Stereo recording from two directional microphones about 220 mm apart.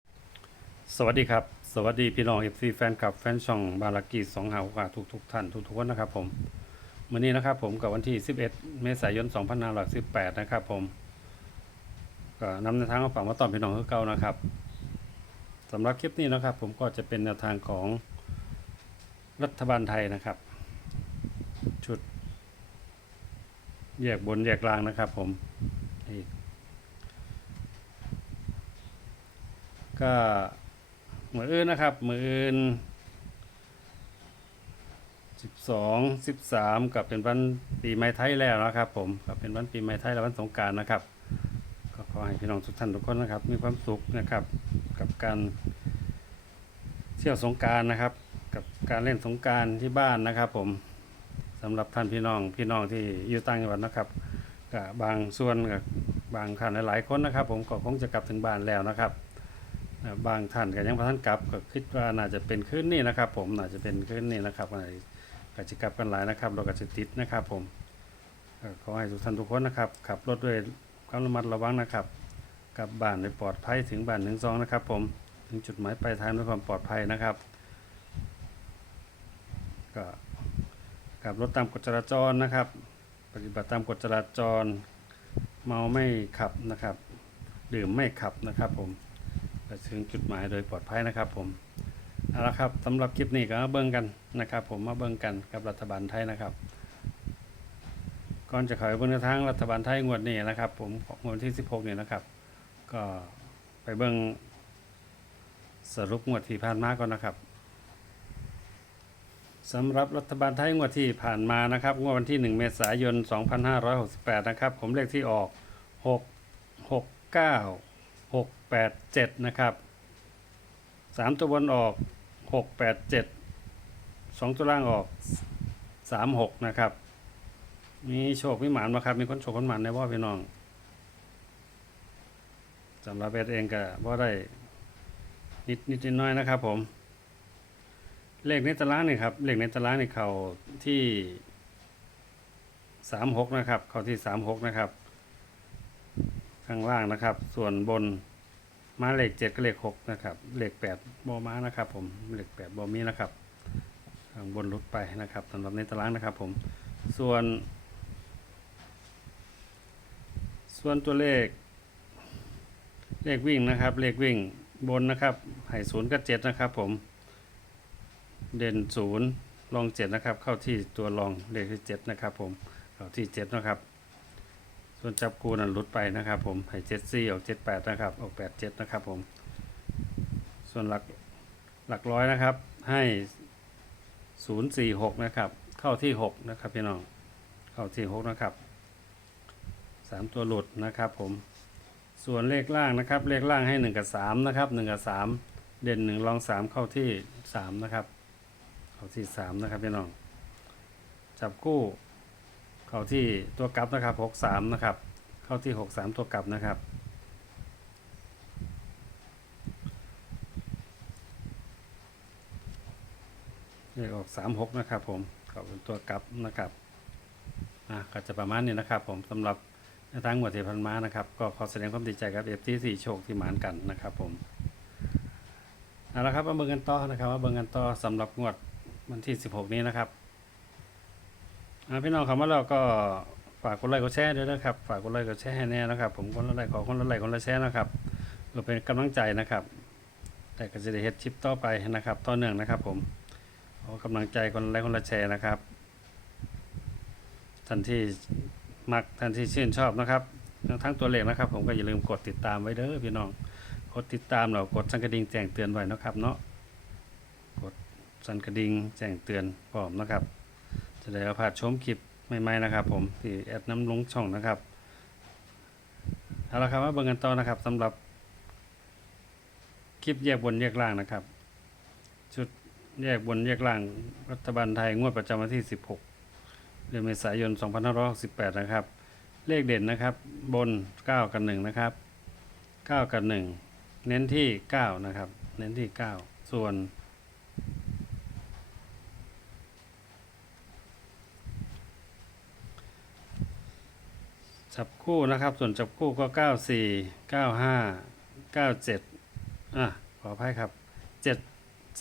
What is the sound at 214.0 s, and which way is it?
Speech, 10° left (ahead or behind).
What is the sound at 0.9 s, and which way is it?
Speech, 10° left (ahead or behind).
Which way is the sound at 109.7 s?
15° left (ahead or behind).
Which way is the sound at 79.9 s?
10° left (ahead or behind).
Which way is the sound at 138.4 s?
5° left (ahead or behind).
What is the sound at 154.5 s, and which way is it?
Speech, 5° left (ahead or behind).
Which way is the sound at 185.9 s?
10° left (ahead or behind).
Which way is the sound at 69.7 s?
15° left (ahead or behind).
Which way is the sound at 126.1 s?
5° left (ahead or behind).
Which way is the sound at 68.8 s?
15° left (ahead or behind).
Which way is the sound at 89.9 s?
5° left (ahead or behind).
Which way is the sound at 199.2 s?
10° left (ahead or behind).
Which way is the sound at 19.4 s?
Centre (ahead or behind).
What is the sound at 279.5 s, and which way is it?
Speech, 5° left (ahead or behind).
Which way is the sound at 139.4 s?
5° left (ahead or behind).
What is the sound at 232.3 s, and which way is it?
A man's voice, 5° left (ahead or behind).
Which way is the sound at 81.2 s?
10° left (ahead or behind).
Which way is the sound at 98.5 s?
15° left (ahead or behind).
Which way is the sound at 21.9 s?
15° left (ahead or behind).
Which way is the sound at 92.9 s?
15° left (ahead or behind).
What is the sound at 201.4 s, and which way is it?
Speech, 10° left (ahead or behind).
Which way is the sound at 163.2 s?
5° left (ahead or behind).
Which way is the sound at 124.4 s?
10° left (ahead or behind).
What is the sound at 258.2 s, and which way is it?
Speech, 5° left (ahead or behind).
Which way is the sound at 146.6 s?
10° left (ahead or behind).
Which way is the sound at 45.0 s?
10° left (ahead or behind).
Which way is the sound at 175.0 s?
5° left (ahead or behind).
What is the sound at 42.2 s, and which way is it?
Speech, 5° left (ahead or behind).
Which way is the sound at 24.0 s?
5° left (ahead or behind).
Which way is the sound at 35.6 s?
20° left (ahead or behind).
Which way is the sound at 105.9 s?
10° left (ahead or behind).